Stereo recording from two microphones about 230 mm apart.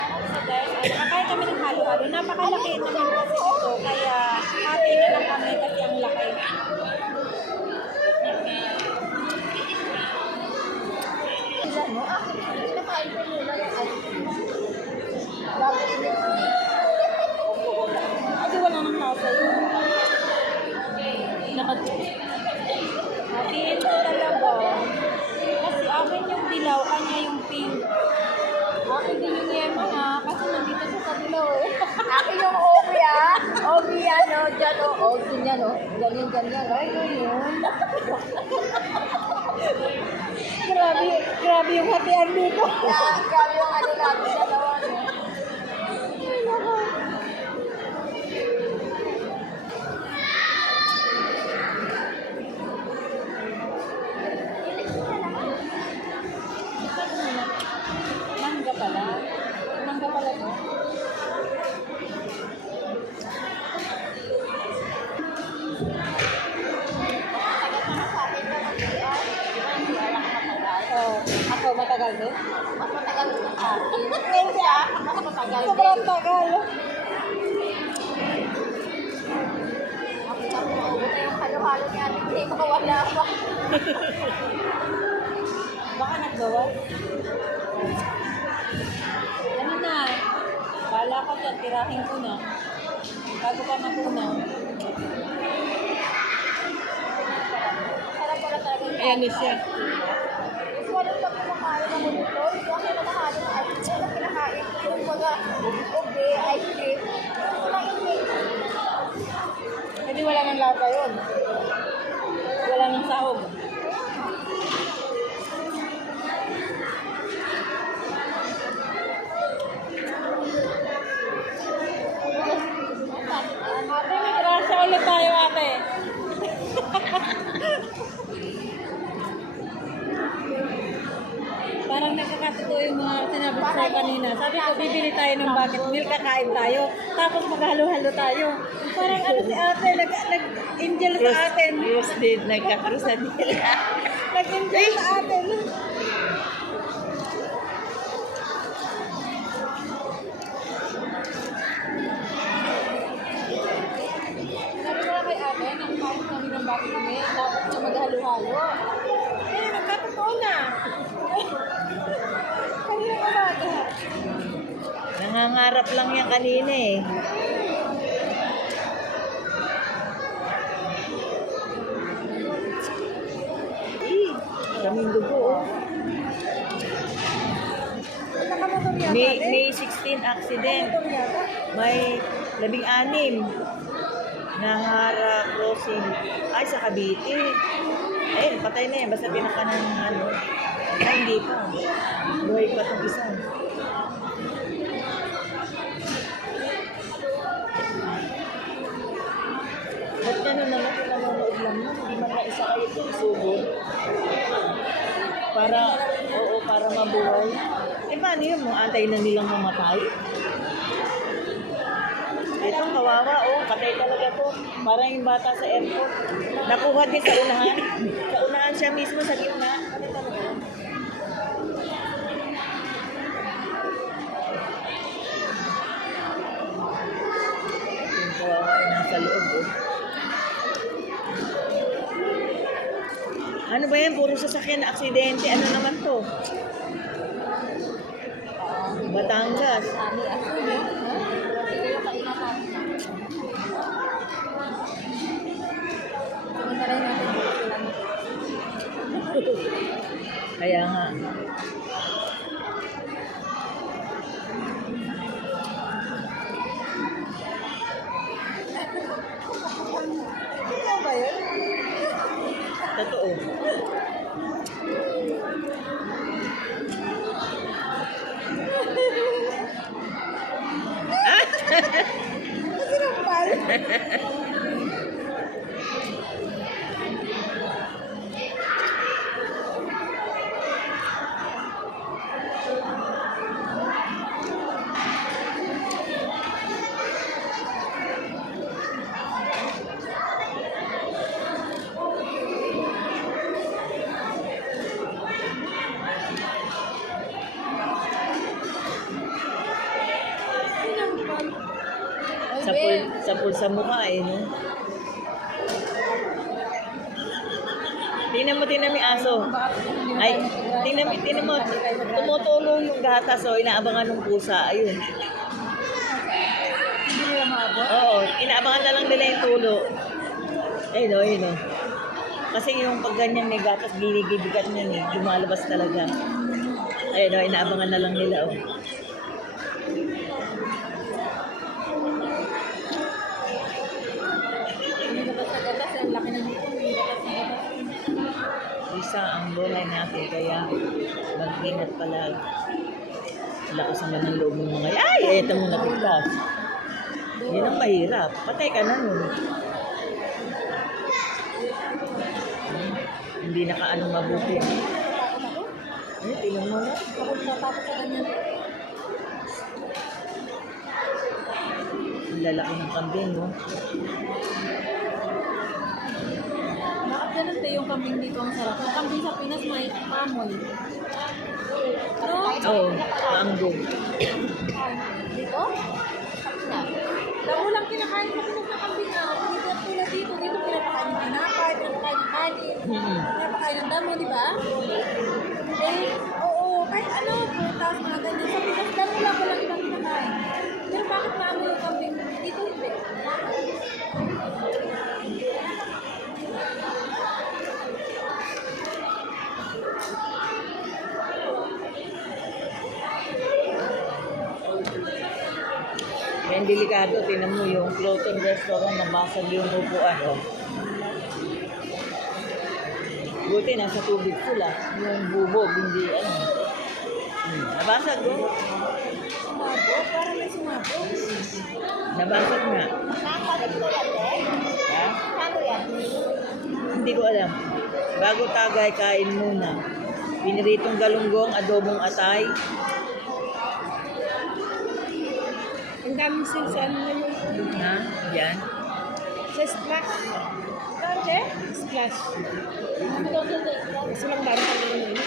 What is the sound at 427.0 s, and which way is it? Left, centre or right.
Speech, left.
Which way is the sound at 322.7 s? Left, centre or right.
Left.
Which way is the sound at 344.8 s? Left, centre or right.
Left.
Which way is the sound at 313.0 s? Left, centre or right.
Left.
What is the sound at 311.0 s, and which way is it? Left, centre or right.
A woman's voice, left.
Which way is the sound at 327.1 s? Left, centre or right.
Left.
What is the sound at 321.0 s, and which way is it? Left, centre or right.
A woman's voice, left.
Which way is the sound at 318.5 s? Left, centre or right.
Left.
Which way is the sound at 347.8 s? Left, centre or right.
Left.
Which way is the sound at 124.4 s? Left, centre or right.
Centre.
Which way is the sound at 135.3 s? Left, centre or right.
Centre.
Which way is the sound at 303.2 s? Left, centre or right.
Left.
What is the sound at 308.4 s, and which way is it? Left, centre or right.
A woman's voice, left.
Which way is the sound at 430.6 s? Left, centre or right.
Left.